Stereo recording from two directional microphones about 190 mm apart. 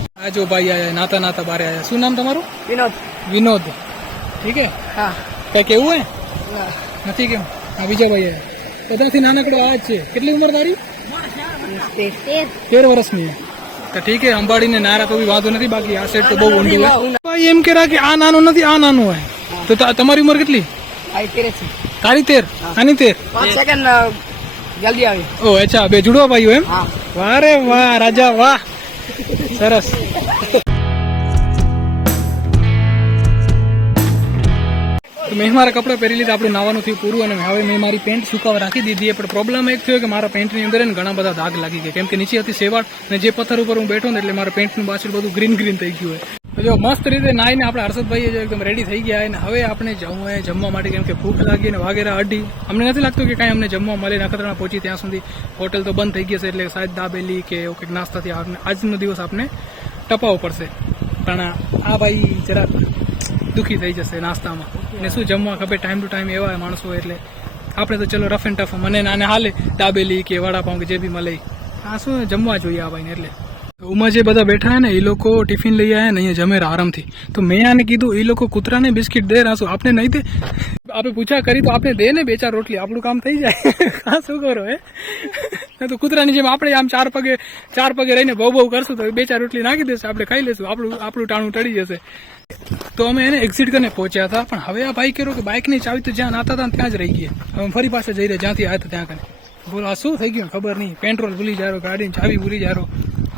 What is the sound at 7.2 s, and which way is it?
Speech, 20° right (ahead or behind).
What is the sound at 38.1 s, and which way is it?
Speech, 5° left (ahead or behind).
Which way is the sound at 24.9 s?
Centre (ahead or behind).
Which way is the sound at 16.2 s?
40° left (ahead or behind).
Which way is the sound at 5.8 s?
15° right (ahead or behind).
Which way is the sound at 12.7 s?
50° right (ahead or behind).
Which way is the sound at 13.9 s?
10° right (ahead or behind).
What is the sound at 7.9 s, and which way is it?
Speech, 50° right (ahead or behind).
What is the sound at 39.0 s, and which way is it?
Speech, 5° right (ahead or behind).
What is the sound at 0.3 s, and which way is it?
Speech, 25° right (ahead or behind).